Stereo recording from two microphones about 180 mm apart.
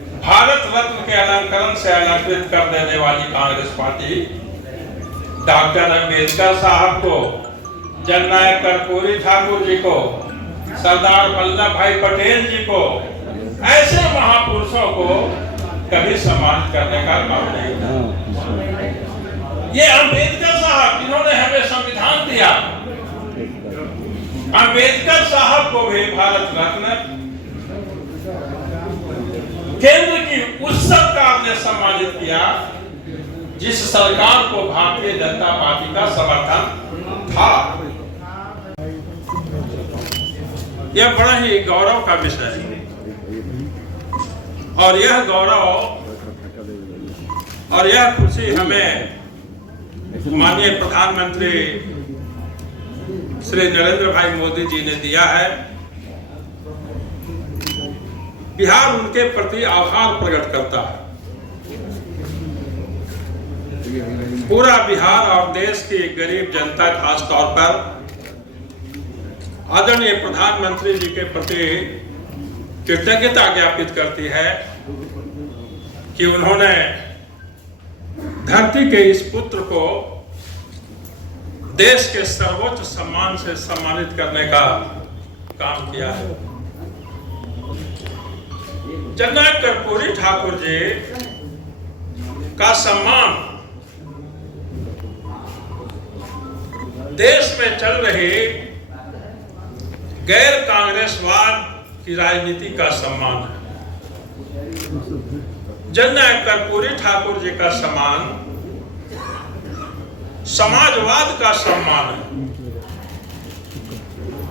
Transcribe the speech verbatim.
भारत रत्न के अलंकरण से अलंकृत कर देने वाली कांग्रेस पार्टी डॉक्टर अम्बेडकर साहब को, जननायक कर्पूरी ठाकुर जी को, सरदार वल्लभ भाई पटेल जी को, ऐसे महापुरुषों को कभी सम्मानित करने का काम नहीं किया। ये अम्बेडकर साहब जिन्होंने हमें संविधान दिया, अम्बेडकर साहब को भी भारत रत्न केंद्र की उस सरकार ने सम्मानित किया जिस सरकार को भारतीय जनता पार्टी का समर्थन था। यह बड़ा ही गौरव का विषय है और यह गौरव और यह खुशी हमें माननीय प्रधानमंत्री श्री नरेंद्र भाई मोदी जी ने दिया है। बिहार उनके प्रति आभार प्रकट करता है। पूरा बिहार और देश की गरीब जनता खास तौर पर आदरणीय प्रधानमंत्री जी के प्रति कृतज्ञता ज्ञापित करती है कि उन्होंने धरती के इस पुत्र को देश के सर्वोच्च सम्मान से सम्मानित करने का काम किया है। जननायक कर्पूरी ठाकुर जी का सम्मान देश में चल रही गैर कांग्रेसवाद की राजनीति का सम्मान है। जननायक कर्पूरी ठाकुर जी का सम्मान समाजवाद का सम्मान है।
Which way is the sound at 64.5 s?
75° right (ahead or behind).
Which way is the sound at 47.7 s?
75° right (ahead or behind).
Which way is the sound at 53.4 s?
75° right (ahead or behind).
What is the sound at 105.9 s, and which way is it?
A man's voice, 75° right (ahead or behind).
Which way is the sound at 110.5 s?
75° right (ahead or behind).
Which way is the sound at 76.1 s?
75° right (ahead or behind).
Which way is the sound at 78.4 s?
75° right (ahead or behind).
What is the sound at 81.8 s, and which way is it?
A man's voice, 75° right (ahead or behind).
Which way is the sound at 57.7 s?
55° right (ahead or behind).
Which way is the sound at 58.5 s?
75° right (ahead or behind).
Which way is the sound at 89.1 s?
75° right (ahead or behind).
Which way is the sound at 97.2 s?
80° right.